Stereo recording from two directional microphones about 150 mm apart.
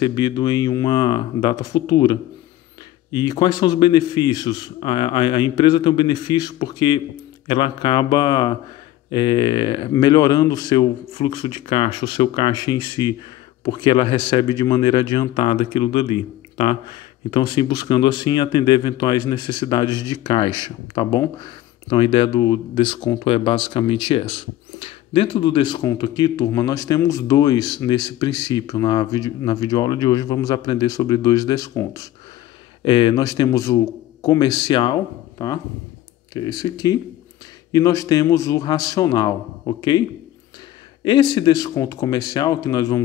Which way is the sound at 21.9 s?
35° left (ahead or behind).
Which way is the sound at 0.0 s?
30° left (ahead or behind).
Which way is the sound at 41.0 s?
30° left (ahead or behind).